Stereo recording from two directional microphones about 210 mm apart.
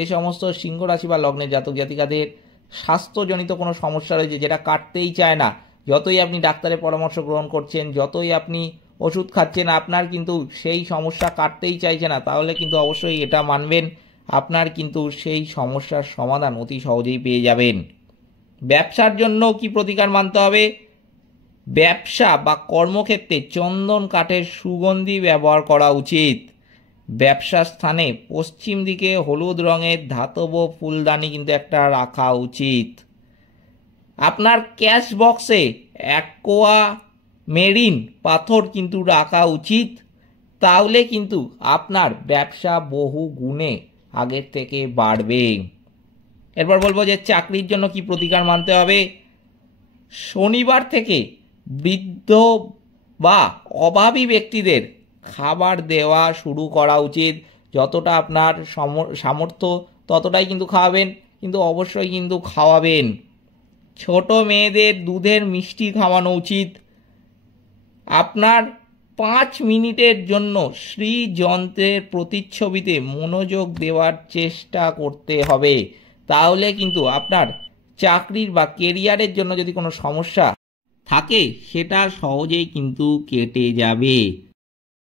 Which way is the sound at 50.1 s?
30° left (ahead or behind).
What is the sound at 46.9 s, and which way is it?
Speech, 30° left (ahead or behind).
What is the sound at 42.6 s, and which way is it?
A man's voice, 25° left (ahead or behind).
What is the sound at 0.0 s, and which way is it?
A man's voice, 25° left (ahead or behind).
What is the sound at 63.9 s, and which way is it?
A man's voice, 35° left (ahead or behind).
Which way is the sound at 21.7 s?
30° left (ahead or behind).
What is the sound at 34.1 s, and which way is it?
Speech, 30° left (ahead or behind).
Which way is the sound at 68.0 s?
30° left (ahead or behind).